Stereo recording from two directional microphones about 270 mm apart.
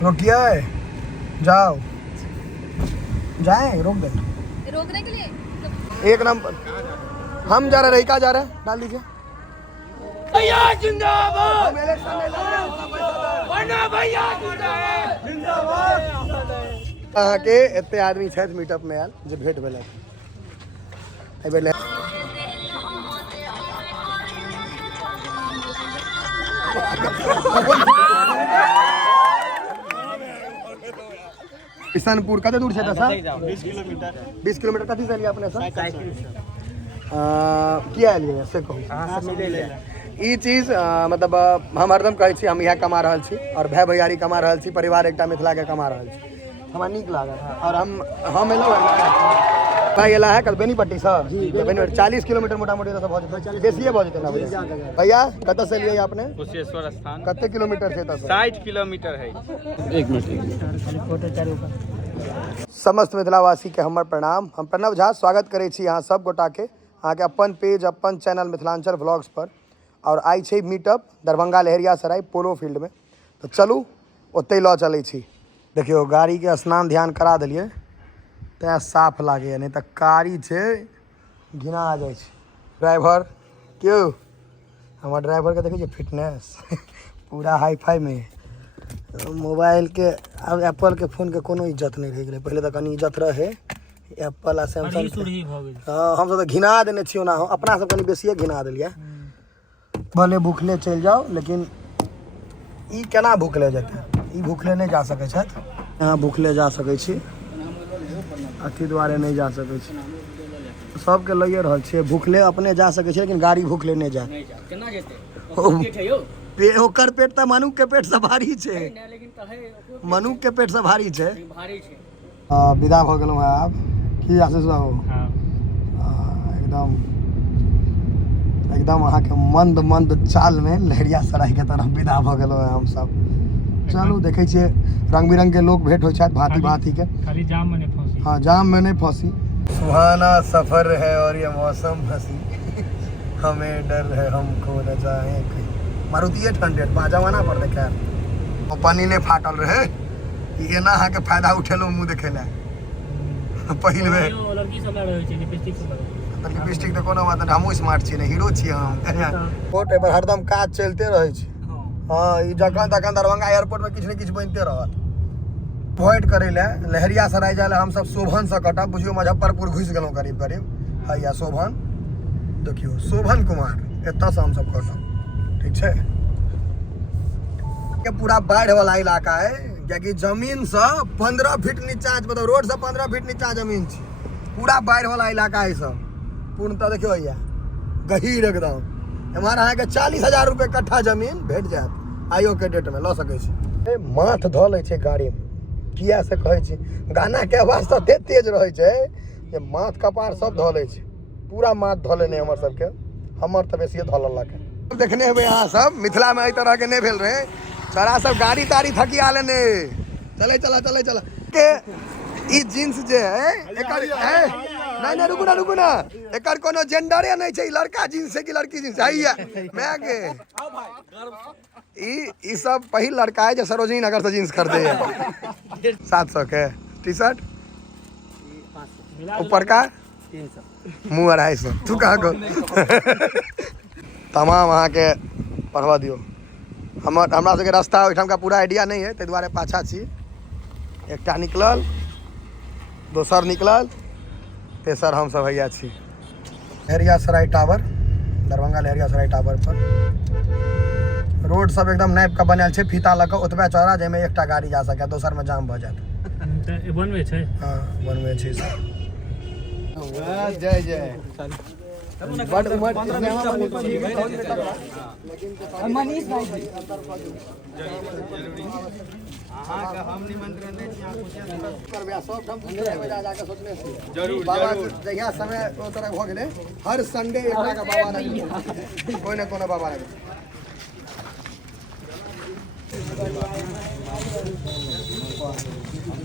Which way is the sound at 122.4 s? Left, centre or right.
Centre.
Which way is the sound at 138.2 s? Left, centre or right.
Centre.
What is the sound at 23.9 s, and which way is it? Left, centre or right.
Music, centre.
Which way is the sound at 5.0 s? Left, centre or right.
Centre.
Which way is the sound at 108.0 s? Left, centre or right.
Centre.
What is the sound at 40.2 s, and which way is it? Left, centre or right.
Speech, centre.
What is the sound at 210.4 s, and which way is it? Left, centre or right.
A man's voice, right.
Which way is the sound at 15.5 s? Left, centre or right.
Centre.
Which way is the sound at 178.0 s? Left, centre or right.
Centre.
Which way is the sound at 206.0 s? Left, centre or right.
Centre.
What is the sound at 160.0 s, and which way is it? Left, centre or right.
Speech, centre.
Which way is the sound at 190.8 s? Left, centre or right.
Centre.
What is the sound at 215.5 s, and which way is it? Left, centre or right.
Speech, centre.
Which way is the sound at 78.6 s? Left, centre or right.
Centre.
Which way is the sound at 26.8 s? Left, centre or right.
Centre.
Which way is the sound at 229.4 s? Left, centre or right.
Centre.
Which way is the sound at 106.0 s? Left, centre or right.
Right.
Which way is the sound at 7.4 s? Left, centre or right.
Centre.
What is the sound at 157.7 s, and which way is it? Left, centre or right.
Speech, centre.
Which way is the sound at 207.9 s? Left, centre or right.
Centre.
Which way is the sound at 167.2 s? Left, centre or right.
Centre.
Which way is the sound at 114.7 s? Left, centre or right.
Right.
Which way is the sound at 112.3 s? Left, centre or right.
Right.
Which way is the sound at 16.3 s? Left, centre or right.
Centre.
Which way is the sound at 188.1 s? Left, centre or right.
Centre.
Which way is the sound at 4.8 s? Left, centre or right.
Left.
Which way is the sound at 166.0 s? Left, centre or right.
Centre.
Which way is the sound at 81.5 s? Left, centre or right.
Centre.